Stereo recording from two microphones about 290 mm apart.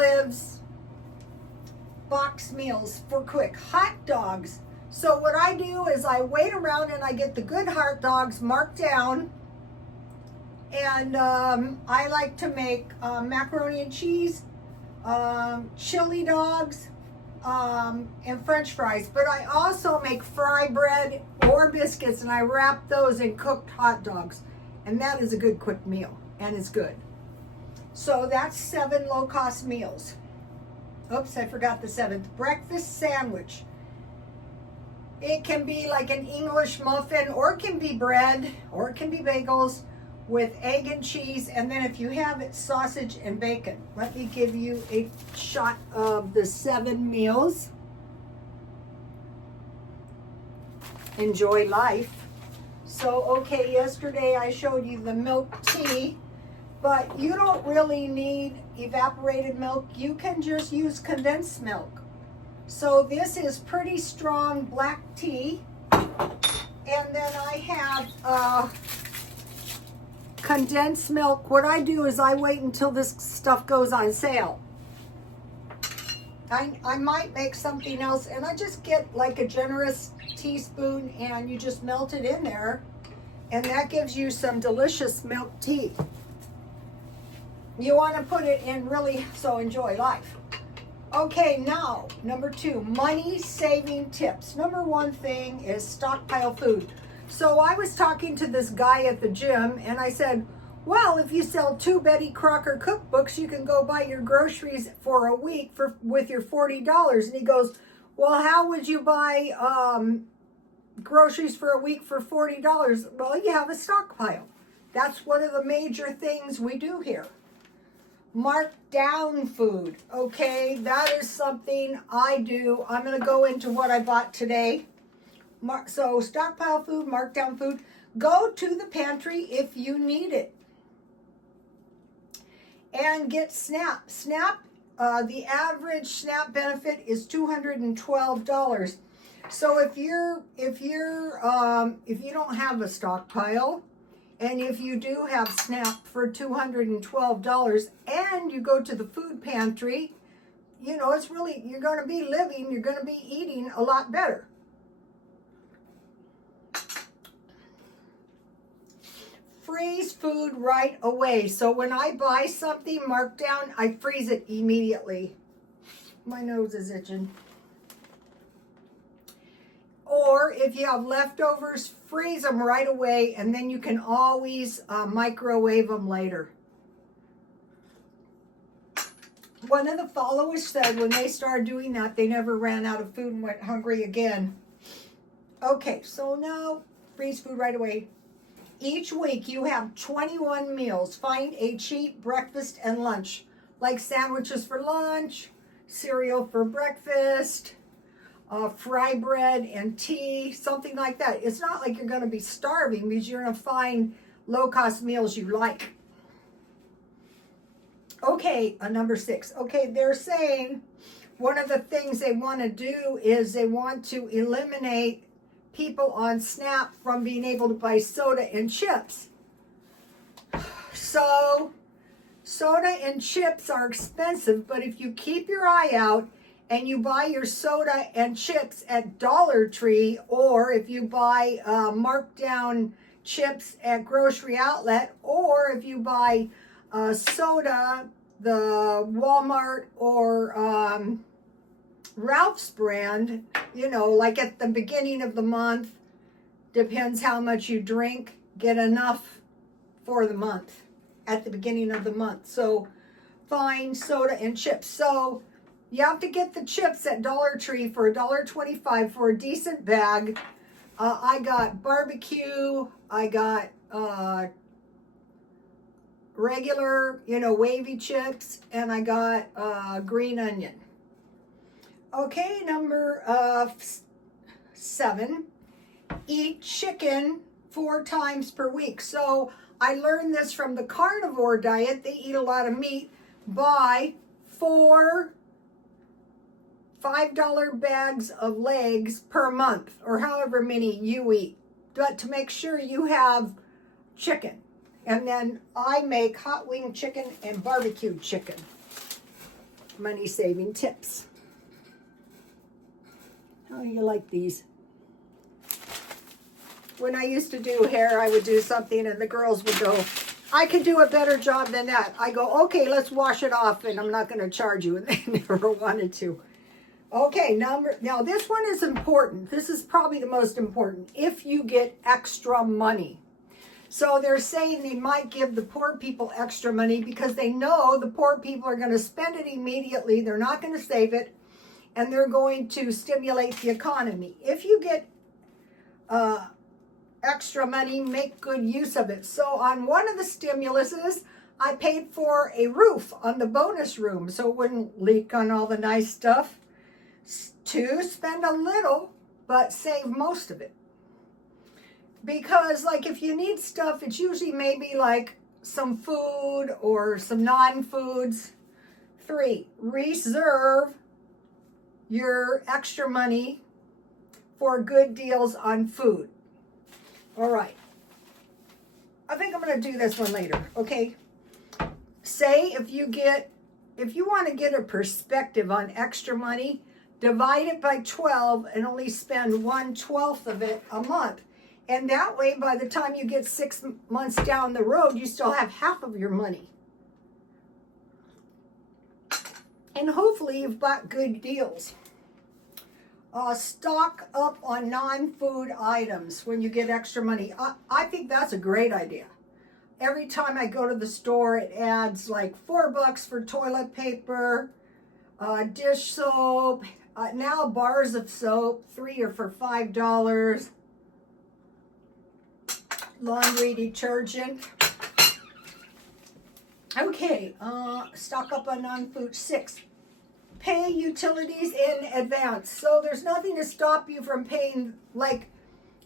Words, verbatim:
Lives box meals for quick hot dogs. So what I do is I wait around and I get the good hot dogs marked down, and um, I like to make uh, macaroni and cheese, um, chili dogs, um, and French fries. But I also make fry bread or biscuits, and I wrap those in cooked hot dogs, and that is a good quick meal, and it's good. So that's seven low-cost meals. Oops, I forgot the seventh. Breakfast sandwich. It can be like an English muffin, or it can be bread, or it can be bagels with egg and cheese, and then if you have it, sausage and bacon. Let me give you a shot of the seven meals. Enjoy life. So, okay, yesterday I showed you the milk tea, but you don't really need evaporated milk. You can just use condensed milk. So this is pretty strong black tea. And then I have uh, condensed milk. What I do is I wait until this stuff goes on sale. I, I might make something else, and I just get like a generous teaspoon and you just melt it in there, and that gives you some delicious milk tea. You want to put it in really, so enjoy life. Okay, now, number two, money saving tips. Number one thing is stockpile food. So I was talking to this guy at the gym, and I said, well, if you sell two Betty Crocker cookbooks, you can go buy your groceries for a week for with your forty dollars. And he goes, well, how would you buy um, groceries for a week for forty dollars? Well, you have a stockpile. That's one of the major things we do here. Mark down food. Okay, that is something I do. I'm going to go into what I bought today. Mark, so stockpile food, mark down food. Go to the pantry if you need it. And get SNAP. SNAP, uh, the average SNAP benefit is two hundred twelve dollars. So if you're if you're um, if you don't have a stockpile, and if you do have SNAP for two hundred twelve dollars, and you go to the food pantry, you know, it's really, you're going to be living, you're going to be eating a lot better. Freeze food right away. So when I buy something marked down, I freeze it immediately. My nose is itching. Or if you have leftovers, freeze them right away, and then you can always uh, microwave them later. One of the followers said when they started doing that, they never ran out of food and went hungry again. Okay, so now freeze food right away. Each week you have twenty-one meals. Find a cheap breakfast and lunch, like sandwiches for lunch, cereal for breakfast, Uh, fry bread and tea, something like that. It's not like you're going to be starving, because you're going to find low-cost meals you like. Okay, uh, number six. Okay, they're saying one of the things they want to do is they want to eliminate people on SNAP from being able to buy soda and chips. So soda and chips are expensive, but if you keep your eye out and you buy your soda and chips at Dollar Tree, or if you buy uh, marked down chips at Grocery Outlet, or if you buy uh, soda, the Walmart or um, Ralph's brand, you know, like at the beginning of the month, depends how much you drink, get enough for the month at the beginning of the month. So find soda and chips. So you have to get the chips at Dollar Tree for a dollar twenty-five for a decent bag. Uh, I got barbecue, I got uh, regular, you know, wavy chips, and I got uh, green onion. Okay, number uh, seven, eat chicken four times per week. So I learned this from the carnivore diet. They eat a lot of meat. Buy four five dollar bags of legs per month, or however many you eat, but to make sure you have chicken. And then I make hot wing chicken and barbecue chicken. Money saving tips. How do you like these? When I used to do hair, I would do something and the girls would go, I could do a better job than that. I go, okay, let's wash it off and I'm not going to charge you. And they never wanted to. Okay, number, now this one is important. This is probably the most important. If you get extra money. So they're saying they might give the poor people extra money because they know the poor people are going to spend it immediately. They're not going to save it. And they're going to stimulate the economy. If you get uh, extra money, make good use of it. So on one of the stimuluses, I paid for a roof on the bonus room so it wouldn't leak on all the nice stuff. To spend a little, but save most of it. Because like if you need stuff, it's usually maybe like some food or some non-foods. Three, reserve your extra money for good deals on food. All right. I think I'm going to do this one later, okay? Say if you get, if you want to get a perspective on extra money, divide it by twelve and only spend one twelfth of it a month. And that way, by the time you get six months down the road, you still have half of your money. And hopefully you've got good deals. Uh, stock up on non-food items when you get extra money. I, I think that's a great idea. Every time I go to the store, it adds like four bucks for toilet paper, uh, dish soap, Uh, now bars of soap, three are for five dollars. Laundry detergent. Okay, uh, stock up on non-food. Six, pay utilities in advance. So there's nothing to stop you from paying, like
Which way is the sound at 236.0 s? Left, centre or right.
Centre.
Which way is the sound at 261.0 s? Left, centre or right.
Centre.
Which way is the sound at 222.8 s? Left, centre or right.
Centre.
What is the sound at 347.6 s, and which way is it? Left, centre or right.
A woman's voice, centre.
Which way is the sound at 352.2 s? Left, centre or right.
Centre.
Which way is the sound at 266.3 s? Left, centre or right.
Centre.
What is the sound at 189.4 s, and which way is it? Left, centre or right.
Speech, centre.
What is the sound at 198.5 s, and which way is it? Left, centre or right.
Speech, centre.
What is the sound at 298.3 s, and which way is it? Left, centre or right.
Speech, centre.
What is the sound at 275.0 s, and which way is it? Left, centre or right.
A woman's voice, centre.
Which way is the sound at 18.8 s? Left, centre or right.
Centre.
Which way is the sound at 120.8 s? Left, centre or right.
Centre.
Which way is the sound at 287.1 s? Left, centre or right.
Centre.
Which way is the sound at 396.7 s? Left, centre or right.
Centre.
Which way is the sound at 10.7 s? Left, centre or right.
Centre.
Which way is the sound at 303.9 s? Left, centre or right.
Centre.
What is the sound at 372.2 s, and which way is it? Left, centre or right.
A woman's voice, centre.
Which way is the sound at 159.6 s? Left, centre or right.
Centre.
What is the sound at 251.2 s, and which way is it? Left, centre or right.
Speech, centre.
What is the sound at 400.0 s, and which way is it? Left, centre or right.
A woman's voice, centre.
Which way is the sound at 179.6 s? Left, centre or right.
Centre.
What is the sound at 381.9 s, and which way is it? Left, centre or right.
A woman's voice, centre.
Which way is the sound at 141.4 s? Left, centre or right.
Centre.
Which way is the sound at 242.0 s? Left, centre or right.
Centre.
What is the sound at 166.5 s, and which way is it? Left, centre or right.
Speech, centre.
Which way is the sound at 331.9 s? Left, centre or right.
Centre.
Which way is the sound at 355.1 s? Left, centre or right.
Centre.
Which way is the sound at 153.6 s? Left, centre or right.
Centre.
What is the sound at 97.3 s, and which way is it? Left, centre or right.
A woman's voice, centre.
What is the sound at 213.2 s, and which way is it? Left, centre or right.
Speech, centre.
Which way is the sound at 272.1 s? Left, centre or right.
Centre.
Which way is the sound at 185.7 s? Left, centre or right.
Centre.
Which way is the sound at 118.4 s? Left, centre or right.
Centre.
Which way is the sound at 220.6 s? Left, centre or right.
Centre.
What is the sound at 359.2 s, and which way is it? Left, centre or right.
A woman's voice, centre.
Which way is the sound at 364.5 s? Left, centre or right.
Centre.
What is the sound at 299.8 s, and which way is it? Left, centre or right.
Speech, centre.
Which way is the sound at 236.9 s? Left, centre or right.
Centre.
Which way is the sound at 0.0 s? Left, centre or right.
Centre.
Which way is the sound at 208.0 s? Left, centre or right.
Centre.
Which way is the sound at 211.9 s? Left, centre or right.
Centre.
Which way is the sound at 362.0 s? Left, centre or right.
Centre.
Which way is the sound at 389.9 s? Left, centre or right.
Centre.